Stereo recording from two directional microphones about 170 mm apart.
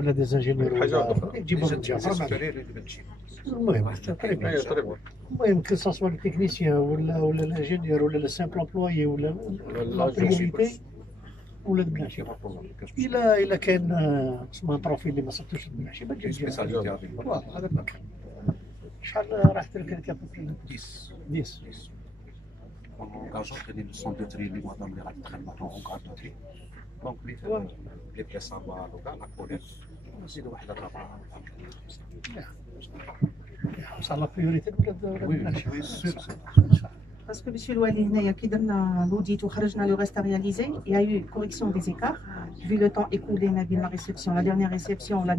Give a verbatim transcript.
ولا دي زانجينيور حاجه اخرى يجيبوا من الجامعه المهم المهم كساسوا التكنيسيان ولا ولا الانجينيور ولا السامبل امبلويي ولا لا بريوريتي ولا المناشي الا الا كان اسمها بروفيل اللي ما صدتوش المناشي ما تجيش هذا ما كان. شحال راحت لك انت عشرة عشرة اونغاجون غادي السونتري اللي مدام اللي غادي تدخل معنا اونغاجون دونك بلي بلي بلاصه لوكال لا كولير نزيدو واحد الرابعه صار لا بريوريتي ولا باسكو مسيو الوالي هنايا كي درنا لوديت وخرجنا لو ريست رياليزي يا يو كوريكسيون دي زيكار في لو طون ايكولي ما بين لا ريسبسيون لا ديرنيير ريسبسيون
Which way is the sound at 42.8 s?
25° left (ahead or behind).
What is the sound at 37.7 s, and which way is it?
Speech, 20° left (ahead or behind).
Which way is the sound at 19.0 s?
20° left (ahead or behind).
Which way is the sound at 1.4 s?
20° left (ahead or behind).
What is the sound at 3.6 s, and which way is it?
Speech, 15° left (ahead or behind).